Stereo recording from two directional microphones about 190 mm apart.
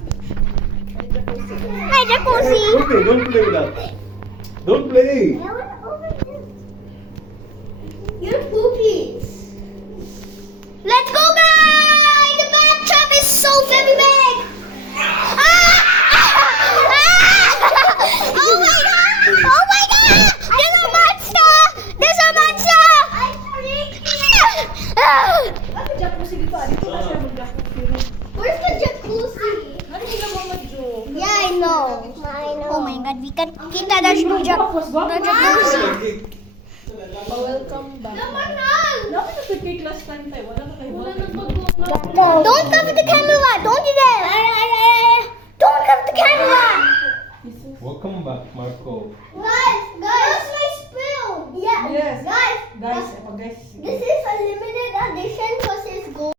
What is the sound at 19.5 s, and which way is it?
Giggle, centre (ahead or behind).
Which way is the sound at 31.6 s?
25° left (ahead or behind).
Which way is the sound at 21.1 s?
25° left (ahead or behind).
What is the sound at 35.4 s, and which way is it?
Children playing, centre (ahead or behind).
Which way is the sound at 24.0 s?
Centre (ahead or behind).